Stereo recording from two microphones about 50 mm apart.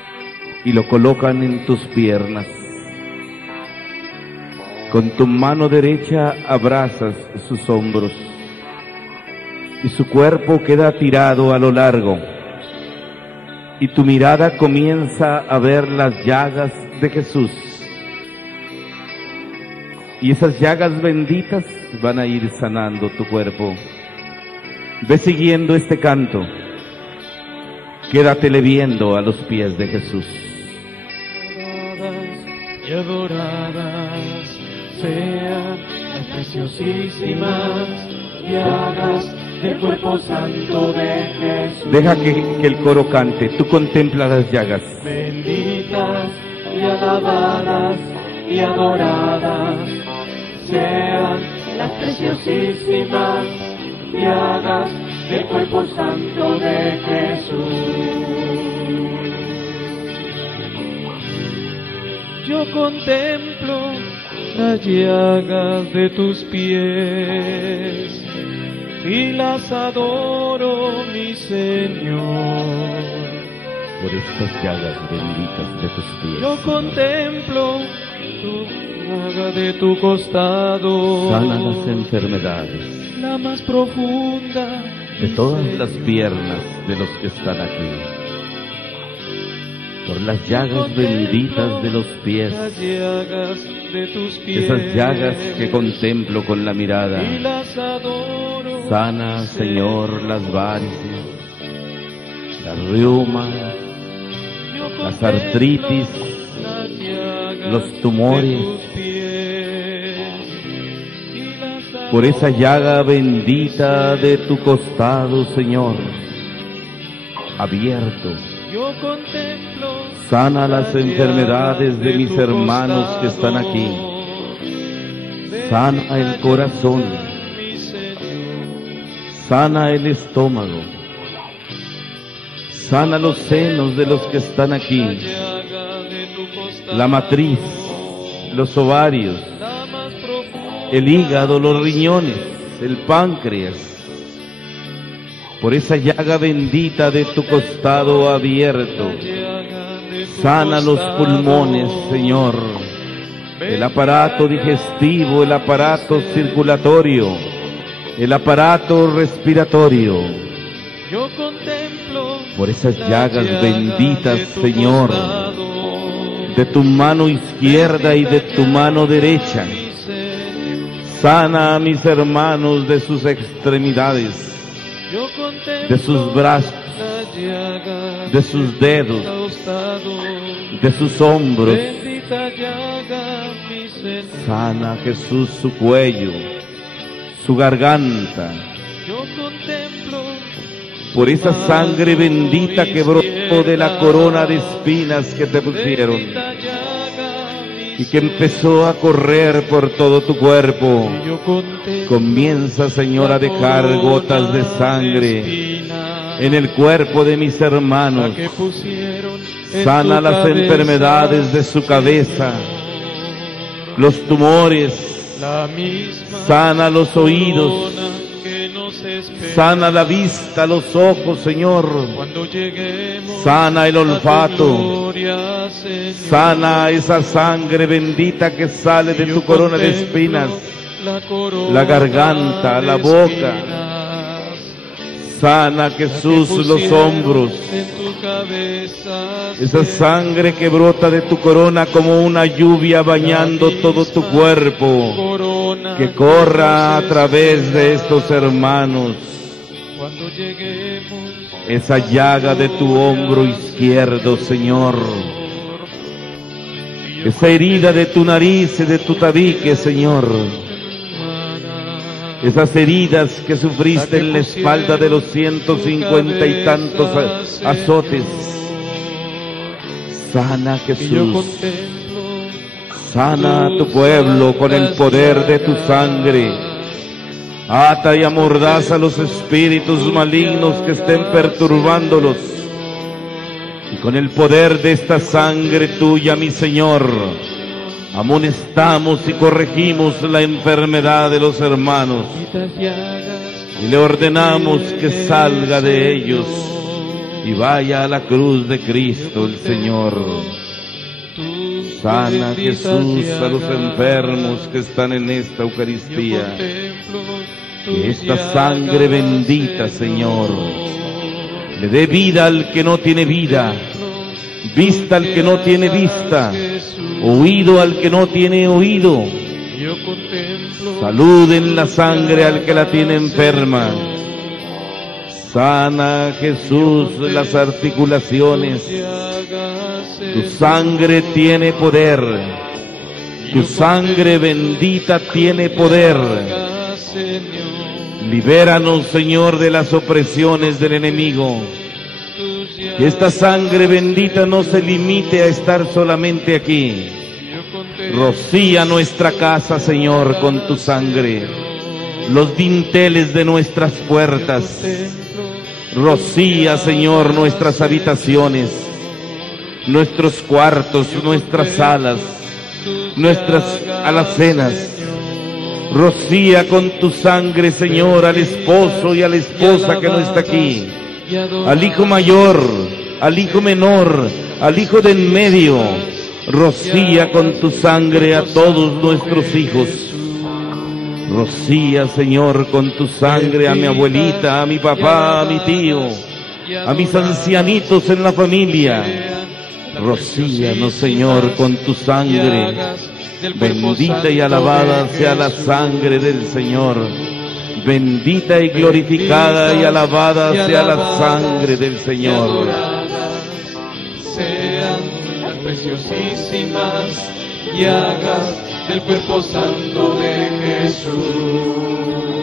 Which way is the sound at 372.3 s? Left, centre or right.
Centre.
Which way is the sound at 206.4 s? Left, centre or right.
Right.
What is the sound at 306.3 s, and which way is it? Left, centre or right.
Music, centre.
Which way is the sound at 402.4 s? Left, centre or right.
Centre.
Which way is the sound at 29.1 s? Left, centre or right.
Right.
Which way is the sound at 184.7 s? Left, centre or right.
Right.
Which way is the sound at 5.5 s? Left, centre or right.
Right.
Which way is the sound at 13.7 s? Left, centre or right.
Right.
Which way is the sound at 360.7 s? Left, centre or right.
Centre.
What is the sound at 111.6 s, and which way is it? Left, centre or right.
Music, right.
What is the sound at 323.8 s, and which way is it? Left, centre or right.
A man's voice, centre.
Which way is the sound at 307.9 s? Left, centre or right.
Right.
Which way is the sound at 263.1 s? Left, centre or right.
Right.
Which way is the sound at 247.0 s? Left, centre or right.
Right.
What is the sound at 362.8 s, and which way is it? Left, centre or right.
Music, right.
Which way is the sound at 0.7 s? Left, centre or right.
Right.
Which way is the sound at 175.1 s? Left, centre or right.
Right.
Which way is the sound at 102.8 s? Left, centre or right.
Right.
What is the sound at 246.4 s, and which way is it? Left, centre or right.
A man's voice, centre.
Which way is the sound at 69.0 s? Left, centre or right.
Right.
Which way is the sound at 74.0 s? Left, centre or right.
Right.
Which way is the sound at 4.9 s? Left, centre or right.
Right.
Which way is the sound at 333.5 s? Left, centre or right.
Right.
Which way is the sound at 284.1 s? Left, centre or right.
Right.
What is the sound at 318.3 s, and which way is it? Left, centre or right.
Speech, right.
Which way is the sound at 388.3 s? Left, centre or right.
Right.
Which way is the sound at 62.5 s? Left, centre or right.
Right.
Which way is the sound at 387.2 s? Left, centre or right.
Centre.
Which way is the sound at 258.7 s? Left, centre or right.
Centre.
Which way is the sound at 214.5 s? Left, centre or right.
Right.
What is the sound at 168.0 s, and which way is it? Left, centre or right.
A man's voice, right.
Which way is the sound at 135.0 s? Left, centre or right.
Right.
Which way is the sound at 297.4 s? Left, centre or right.
Right.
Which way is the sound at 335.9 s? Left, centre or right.
Centre.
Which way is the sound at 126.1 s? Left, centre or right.
Right.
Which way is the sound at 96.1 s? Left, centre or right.
Right.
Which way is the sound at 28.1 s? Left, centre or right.
Right.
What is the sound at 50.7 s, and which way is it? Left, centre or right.
Music, right.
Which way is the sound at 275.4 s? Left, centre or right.
Right.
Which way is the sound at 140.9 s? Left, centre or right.
Right.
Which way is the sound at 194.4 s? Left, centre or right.
Right.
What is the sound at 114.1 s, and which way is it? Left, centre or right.
Mantra, right.